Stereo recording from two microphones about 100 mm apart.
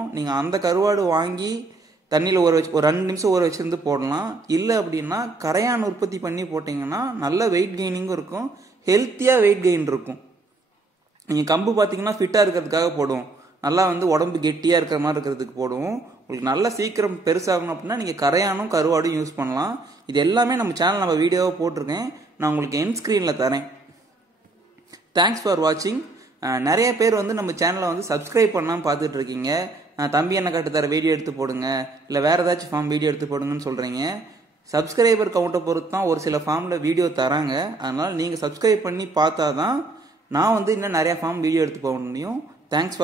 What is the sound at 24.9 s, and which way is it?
Speech, 40° right (ahead or behind).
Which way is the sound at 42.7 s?
45° right (ahead or behind).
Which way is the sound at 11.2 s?
35° right (ahead or behind).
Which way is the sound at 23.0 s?
40° right (ahead or behind).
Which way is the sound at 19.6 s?
45° right (ahead or behind).